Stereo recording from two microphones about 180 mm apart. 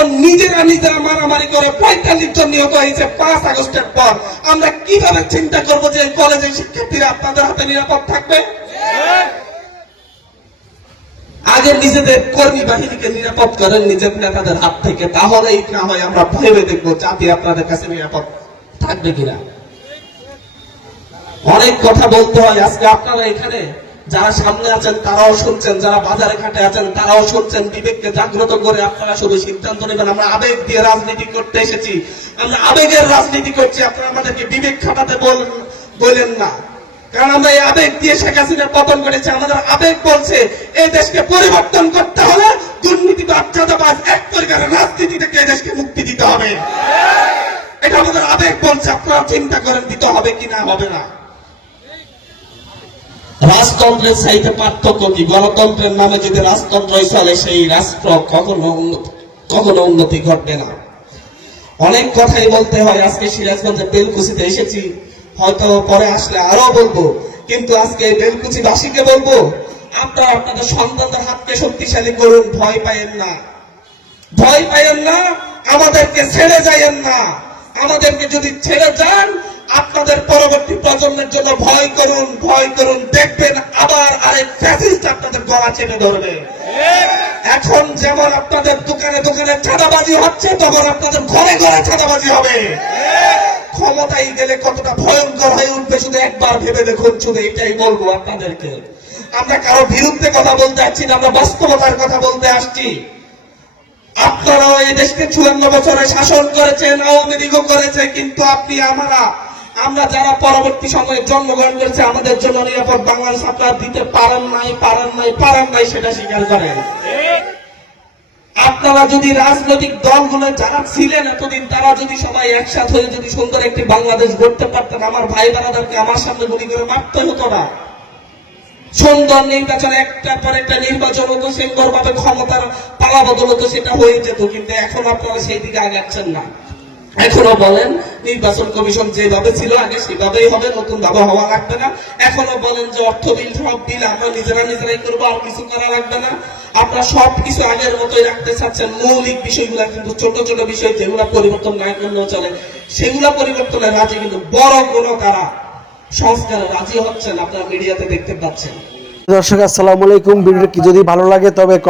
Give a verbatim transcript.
নিজেরা নিজেরা মারামারি করে পঁয়তাল্লিশ জন নিহত হয়েছে পাঁচ আগস্টের পর। আমরা কিভাবে চিন্তা করবো যে কলেজের শিক্ষার্থীরা আপনাদের হাতে নিরাপদ থাকবে? আগে নিজেদের কর্মী বাহিনীকে নিরাপদ করেন নিজের নেতাদের হাত থেকে, তাহলেই না হয় আমরা ভেবে দেখবো জাতি আপনাদের কাছে নিরাপদ থাকবে কিনা। অনেক কথা বলতে হয়। আজকে আপনারা এখানে যারা সামনে আছেন তারাও শুনছেন, যারা বাজারে ঘাটে আছেন তারাও শুনছেন। বিবেককে জাগ্রত করে আপনারা শুধু সিদ্ধান্ত নেবেন। আমরা আবেগ দিয়ে রাজনীতি করতে এসেছি, আমরা আবেগের রাজনীতি করছি। আপনারা আমাদেরকে বিবেক খাটাতে বলেন না, কারণ আমরা এই আবেগ দিয়ে শেখ হাসিনার পতন করেছি। আমাদের আবেগ বলছে এই দেশকে পরিবর্তন করতে হলে দুর্নীতিবাদ, চাঁদাবাজ, এক পরিবারের রাজনীতি থেকে এই দেশকে মুক্তি দিতে হবে। এটা আমাদের আবেগ বলছে। আপনারা চিন্তা করেন দিতে হবে কিনা, হবে না। রাজতন্ত্রের চাইতে পার্থক্য কি? গণতন্ত্রের নামে যদি রাজতন্ত্রই চলে সেই রাষ্ট্র কখনো কখনো উন্নতি ঘটবে না। অনেক কথাই বলতে হয়। আজকে সিরাজগঞ্জের বেলকুচিতে এসেছি, হয়তো পরে আসলে আরো বলবো, কিন্তু আজকে বেলকুচিবাসীকে বলবো আপনারা আপনাদের সন্তানদের হাতকে শক্তিশালী করুন। ভয় পাইয়েন না, ভয় পাইয়েন না, আমাদেরকে ছেড়ে যাইয়েন না। আমাদেরকে যদি ছেড়ে যান আপনাদের পরবর্তী প্রজন্মের জন্য ভয় করুন, ভয় করুন, দেখবেন আবার আরেক ফ্যাসিস্ট আপনাদের গলা চেপে ধরবে। এখন যেমন আপনাদের দোকানে দোকানে চাঁদাবাজি হচ্ছে, তখন আপনাদের ঘরে ঘরে চাঁদাবাজি হবে। ক্ষমতায় গেলে কতটা ভয়ঙ্কর হয়ে উঠবে শুধু একবার ভেবে দেখুন। শুধু এটাই বলবো আপনাদেরকে। আমরা কারো বিরুদ্ধে কথা বলতে আসছি না, আমরা বাস্তবতার কথা বলতে আসছি। আপনারাও এই দেশকে চুয়ান্ন বছরে শাসন করেছেন, আওয়ামী লীগও করেছে, কিন্তু আপনি আমরা আমরা যারা পরবর্তী সময়ে জন্মগ্রহণ করেছে আমাদের জন্য নিরাপদ বাংলাদেশ আপনারা দিতে পারেন নাই, পারেন নাই, পারেন নাই, সেটা স্বীকার করেন। আপনারা যদি রাজনৈতিক দলগুলো যারা ছিলেন এতদিন, তারা যদি সবাই একসাথ হয়ে যদি সুন্দর একটি বাংলাদেশ গড়তে পারতেন, আমার ভাই বোনেদেরকে আমার সামনে গুলি করে মারতে হতো না। সুন্দর নির্বাচন, একটার পর একটা নির্বাচন হতো, সুন্দরভাবে ক্ষমতার পালা বদল হতো, সেটা হয়ে যেত। কিন্তু এখন আপনারা সেই দিকে আগাচ্ছেন না। এখনো বলেন নির্বাচন কমিশন যেভাবে ছিল আগে সেভাবেই হবে, নতুন ভাবে হওয়া লাগবে না। এখনো বলেন যে অর্থ বিল, সব বিল আমরা নিজেরা নিজেরাই করবো, আর কিছু করা লাগবে না। আপনারা সবকিছু আগের মতোই রাখতে চাচ্ছেন। মৌলিক বিষয়গুলা কিন্তু ছোট ছোট বিষয় যেগুলা পরিবর্তন না করলেও চলে, সেগুলা পরিবর্তনে রাজি, কিন্তু বড় কোনো তারা সংস্কারে রাজি হচ্ছেন। আপনারা মিডিয়াতে দেখতে পাচ্ছেন। দর্শক আসসালামু আলাইকুম। ভিডিওটি যদি ভালো লাগে তবে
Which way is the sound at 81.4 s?
50° right (ahead or behind).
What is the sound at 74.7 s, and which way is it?
Music, 50° right (ahead or behind).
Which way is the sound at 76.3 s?
50° right (ahead or behind).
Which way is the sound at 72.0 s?
50° right (ahead or behind).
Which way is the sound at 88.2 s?
50° right (ahead or behind).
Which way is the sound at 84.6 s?
50° right (ahead or behind).